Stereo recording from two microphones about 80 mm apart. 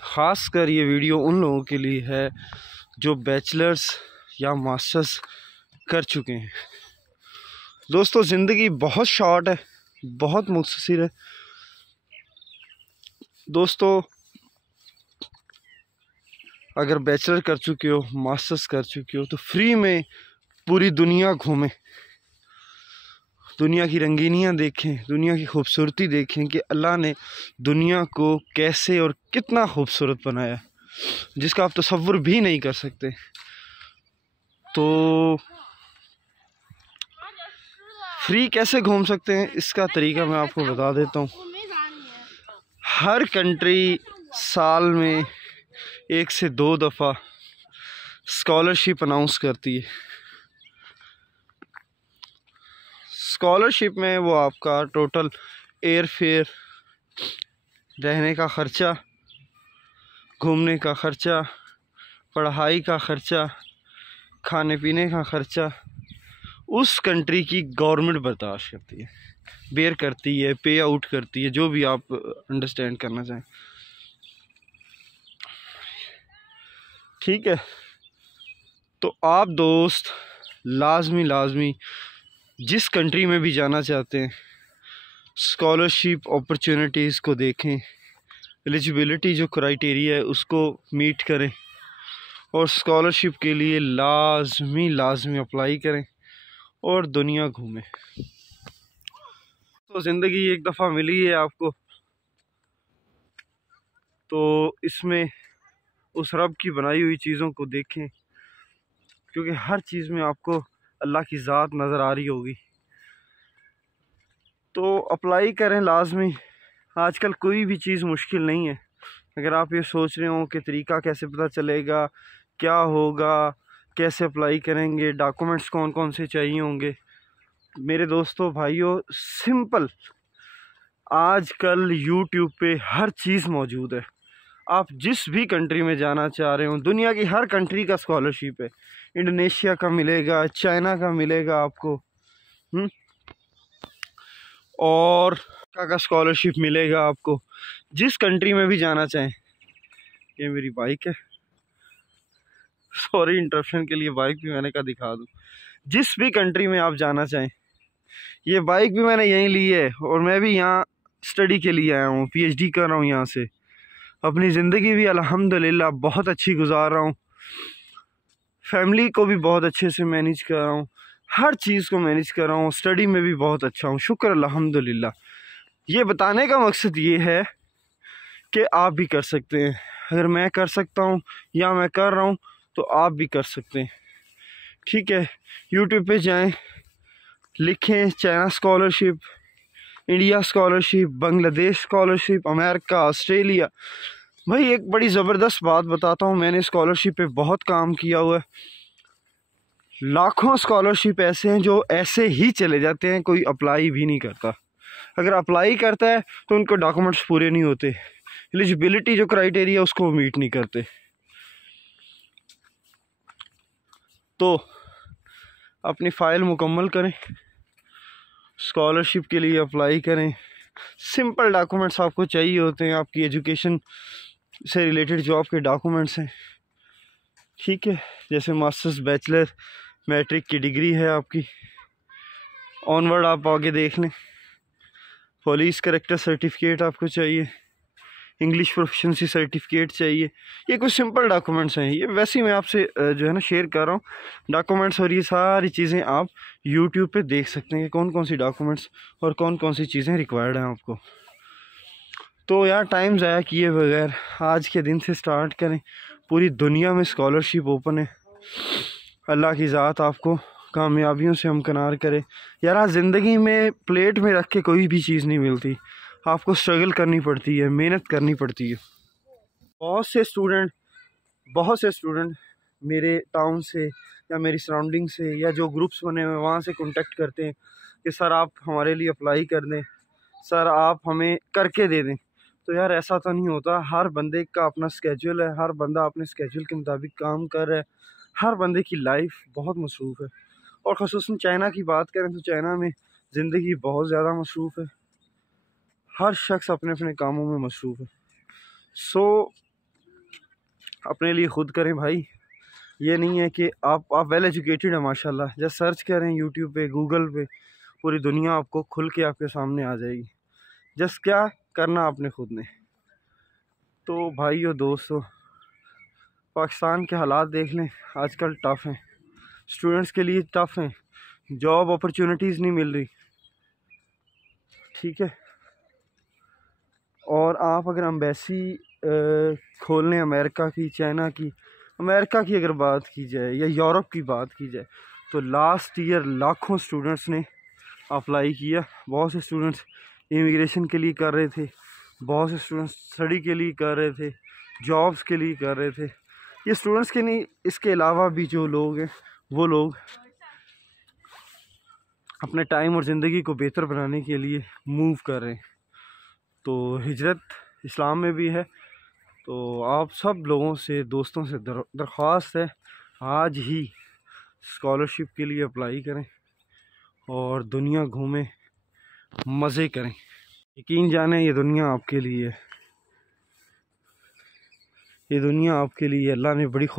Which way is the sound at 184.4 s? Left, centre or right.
Left.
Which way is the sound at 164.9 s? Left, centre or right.
Left.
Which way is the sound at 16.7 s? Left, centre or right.
Left.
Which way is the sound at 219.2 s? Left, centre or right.
Left.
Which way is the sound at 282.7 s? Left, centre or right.
Centre.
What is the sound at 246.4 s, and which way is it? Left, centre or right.
Speech, left.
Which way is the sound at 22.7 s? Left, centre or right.
Left.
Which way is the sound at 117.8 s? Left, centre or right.
Left.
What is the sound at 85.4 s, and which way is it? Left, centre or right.
Speech, left.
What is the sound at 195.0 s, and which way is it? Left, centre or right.
Speech, left.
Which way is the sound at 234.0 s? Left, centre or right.
Left.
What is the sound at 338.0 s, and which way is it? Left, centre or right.
Speech, centre.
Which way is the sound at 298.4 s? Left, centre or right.
Left.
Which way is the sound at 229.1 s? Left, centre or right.
Left.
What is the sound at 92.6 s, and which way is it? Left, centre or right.
Speech, left.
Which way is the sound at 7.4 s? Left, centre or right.
Left.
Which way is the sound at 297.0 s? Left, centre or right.
Left.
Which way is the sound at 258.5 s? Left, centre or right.
Left.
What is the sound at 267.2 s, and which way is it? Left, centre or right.
Speech, left.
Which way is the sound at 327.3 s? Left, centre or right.
Left.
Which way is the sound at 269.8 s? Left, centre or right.
Centre.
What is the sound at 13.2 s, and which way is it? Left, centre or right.
Speech, centre.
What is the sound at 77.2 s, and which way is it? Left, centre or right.
Speech, left.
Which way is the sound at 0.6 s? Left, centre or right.
Left.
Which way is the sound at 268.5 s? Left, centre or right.
Centre.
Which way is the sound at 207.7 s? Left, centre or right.
Left.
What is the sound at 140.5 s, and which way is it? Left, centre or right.
Speech, left.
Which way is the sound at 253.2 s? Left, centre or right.
Left.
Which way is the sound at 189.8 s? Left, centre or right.
Left.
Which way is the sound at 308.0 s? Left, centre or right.
Left.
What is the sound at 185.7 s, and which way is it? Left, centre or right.
Speech, left.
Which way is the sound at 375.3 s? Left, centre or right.
Left.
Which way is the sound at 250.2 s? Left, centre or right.
Left.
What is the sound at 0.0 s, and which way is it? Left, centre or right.
Speech, left.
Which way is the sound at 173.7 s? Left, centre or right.
Left.